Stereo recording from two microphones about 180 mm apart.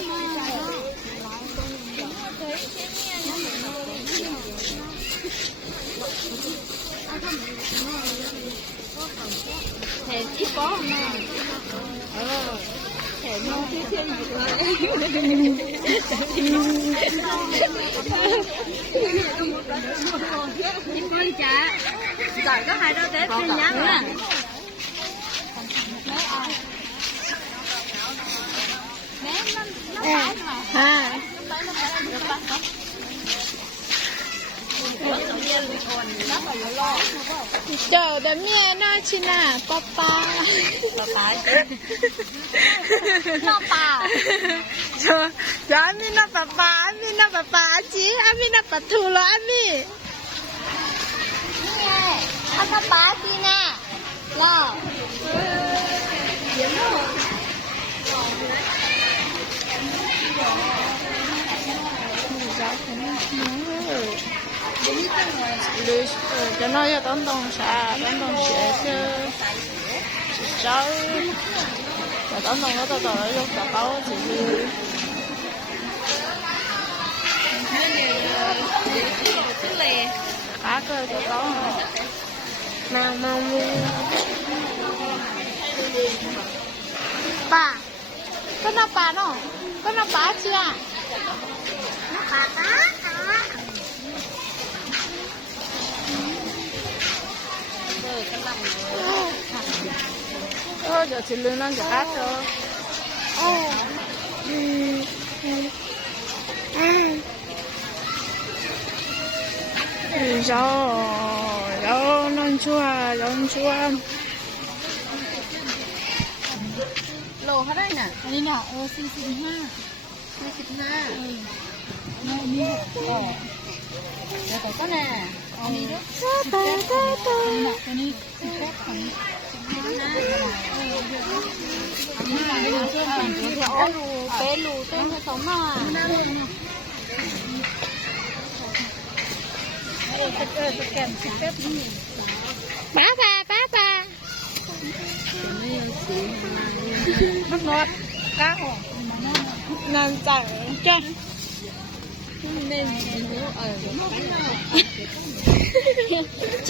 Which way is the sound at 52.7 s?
15° left (ahead or behind).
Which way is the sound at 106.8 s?
70° right (ahead or behind).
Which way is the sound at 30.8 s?
20° right (ahead or behind).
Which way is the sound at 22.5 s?
10° left (ahead or behind).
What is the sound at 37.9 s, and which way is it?
Speech, 25° right (ahead or behind).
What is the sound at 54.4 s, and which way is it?
Speech, 15° right (ahead or behind).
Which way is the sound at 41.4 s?
15° right (ahead or behind).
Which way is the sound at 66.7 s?
Centre (ahead or behind).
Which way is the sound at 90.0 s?
10° right (ahead or behind).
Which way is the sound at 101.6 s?
Centre (ahead or behind).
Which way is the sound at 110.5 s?
5° right (ahead or behind).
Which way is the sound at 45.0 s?
10° right (ahead or behind).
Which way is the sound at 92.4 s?
15° right (ahead or behind).